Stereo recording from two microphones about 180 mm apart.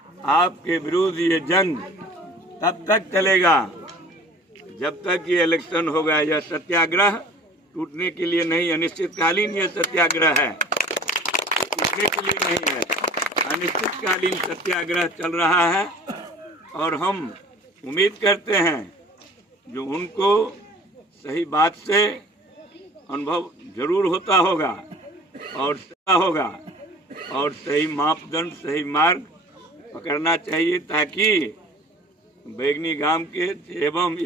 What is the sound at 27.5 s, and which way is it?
A man's voice, 15° left (ahead or behind).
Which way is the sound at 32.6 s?
15° left (ahead or behind).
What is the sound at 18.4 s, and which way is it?
A man's voice, 15° left (ahead or behind).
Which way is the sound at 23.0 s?
10° left (ahead or behind).